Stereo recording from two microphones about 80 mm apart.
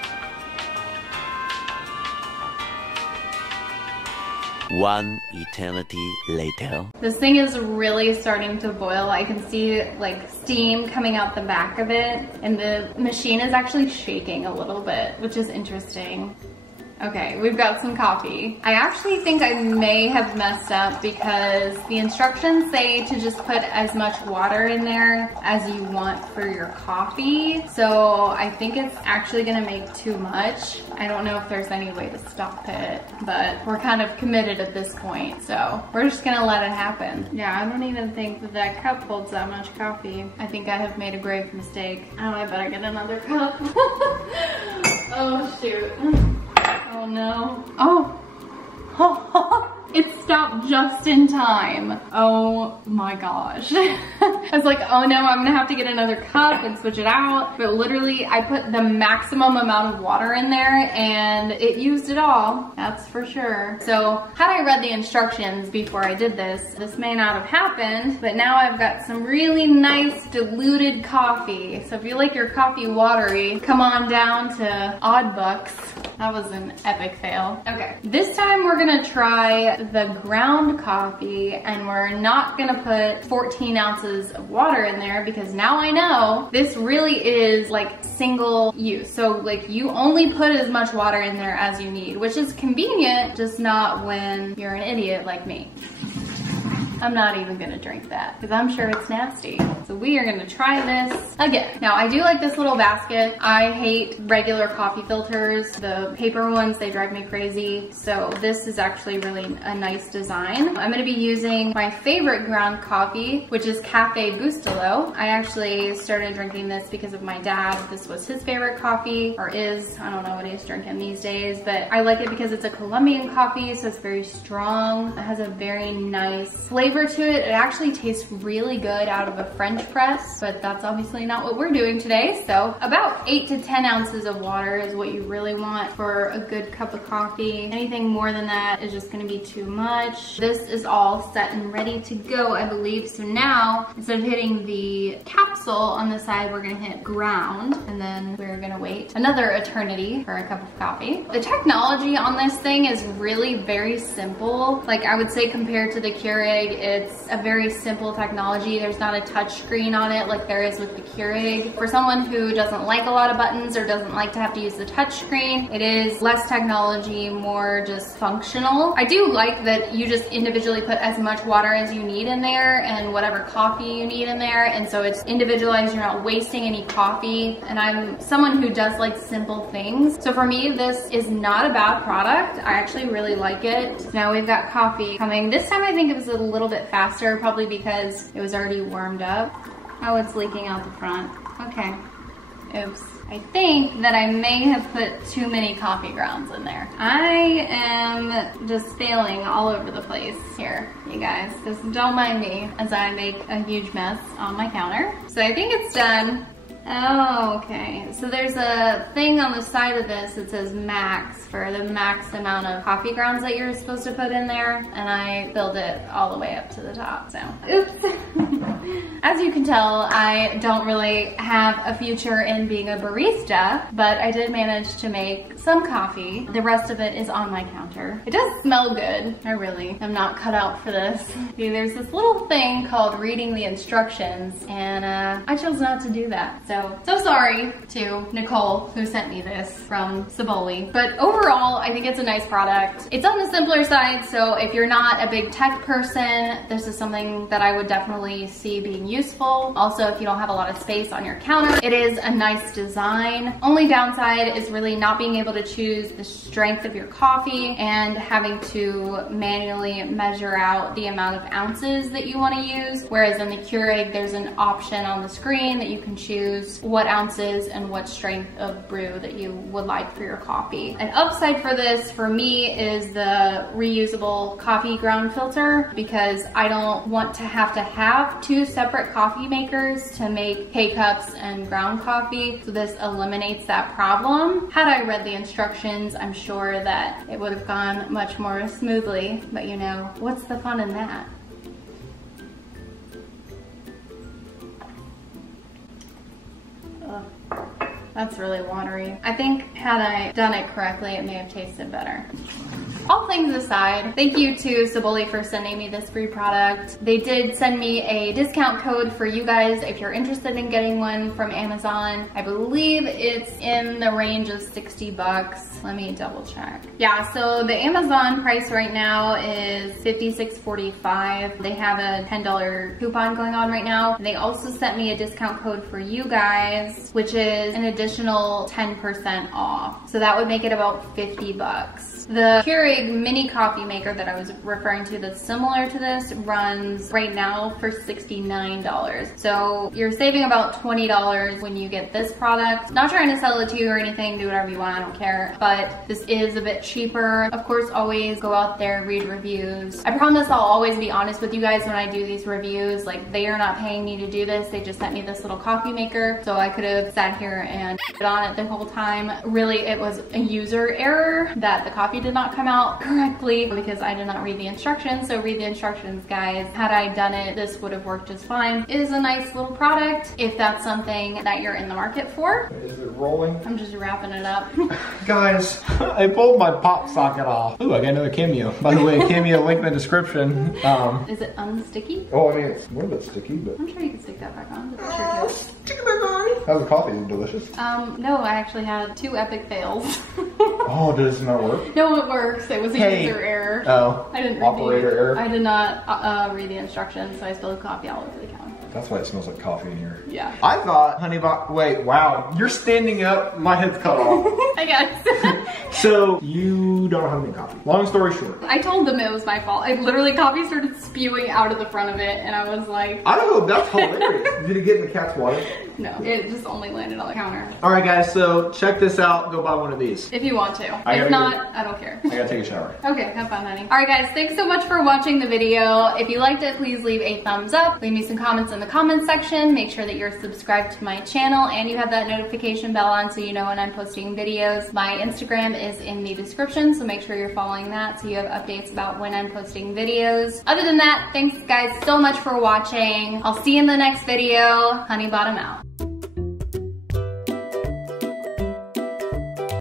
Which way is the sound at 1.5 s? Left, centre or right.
Centre.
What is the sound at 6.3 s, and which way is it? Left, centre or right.
Speech, centre.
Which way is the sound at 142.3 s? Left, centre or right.
Centre.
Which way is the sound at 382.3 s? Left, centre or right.
Left.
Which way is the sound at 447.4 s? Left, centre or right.
Centre.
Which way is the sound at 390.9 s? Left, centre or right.
Centre.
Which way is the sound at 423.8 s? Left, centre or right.
Centre.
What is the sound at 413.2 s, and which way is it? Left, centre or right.
Speech, centre.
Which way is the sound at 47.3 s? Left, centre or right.
Right.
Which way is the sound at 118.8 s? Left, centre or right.
Centre.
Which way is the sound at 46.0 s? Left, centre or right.
Centre.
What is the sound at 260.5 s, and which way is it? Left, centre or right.
A woman's voice, centre.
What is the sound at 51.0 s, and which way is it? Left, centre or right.
A woman's voice, centre.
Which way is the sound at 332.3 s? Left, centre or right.
Centre.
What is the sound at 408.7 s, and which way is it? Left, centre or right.
A woman's voice, centre.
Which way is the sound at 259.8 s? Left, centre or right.
Centre.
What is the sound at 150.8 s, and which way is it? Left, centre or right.
A woman's voice, centre.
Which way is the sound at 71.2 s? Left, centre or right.
Centre.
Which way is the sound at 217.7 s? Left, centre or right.
Right.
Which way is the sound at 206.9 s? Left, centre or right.
Centre.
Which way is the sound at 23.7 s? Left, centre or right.
Centre.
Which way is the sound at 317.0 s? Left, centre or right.
Centre.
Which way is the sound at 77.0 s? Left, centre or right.
Centre.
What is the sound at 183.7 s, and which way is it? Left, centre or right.
A woman's voice, centre.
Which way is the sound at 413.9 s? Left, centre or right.
Centre.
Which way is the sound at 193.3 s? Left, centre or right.
Centre.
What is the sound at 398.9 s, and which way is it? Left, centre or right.
Speech, centre.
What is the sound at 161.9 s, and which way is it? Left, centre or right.
A woman's voice, centre.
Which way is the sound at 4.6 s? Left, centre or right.
Centre.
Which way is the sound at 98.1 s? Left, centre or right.
Right.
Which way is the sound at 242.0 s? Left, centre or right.
Centre.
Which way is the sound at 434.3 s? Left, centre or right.
Centre.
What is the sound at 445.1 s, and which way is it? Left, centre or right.
A woman's voice, centre.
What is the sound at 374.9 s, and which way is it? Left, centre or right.
Speech, centre.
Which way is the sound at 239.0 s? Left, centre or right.
Centre.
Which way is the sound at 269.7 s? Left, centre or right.
Centre.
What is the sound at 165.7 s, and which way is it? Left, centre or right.
A woman's voice, centre.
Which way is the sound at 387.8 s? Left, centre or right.
Centre.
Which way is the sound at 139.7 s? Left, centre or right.
Centre.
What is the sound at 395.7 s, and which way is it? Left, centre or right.
A woman's voice, centre.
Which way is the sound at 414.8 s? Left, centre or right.
Centre.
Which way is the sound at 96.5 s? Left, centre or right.
Right.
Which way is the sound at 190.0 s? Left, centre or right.
Right.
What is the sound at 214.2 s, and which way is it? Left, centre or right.
A woman's voice, centre.